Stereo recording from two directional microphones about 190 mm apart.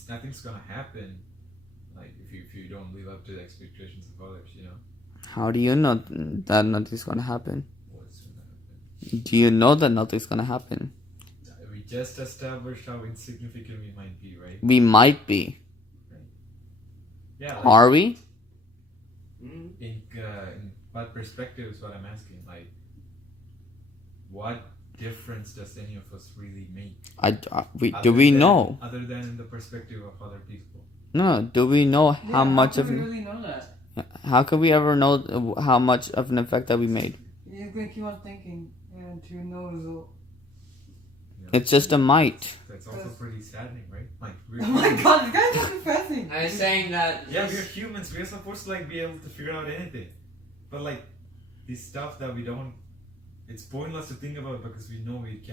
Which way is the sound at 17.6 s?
25° left (ahead or behind).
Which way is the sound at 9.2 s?
20° left (ahead or behind).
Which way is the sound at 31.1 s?
25° left (ahead or behind).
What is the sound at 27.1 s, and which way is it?
Speech, 30° left (ahead or behind).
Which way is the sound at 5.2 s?
20° left (ahead or behind).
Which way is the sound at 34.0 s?
25° left (ahead or behind).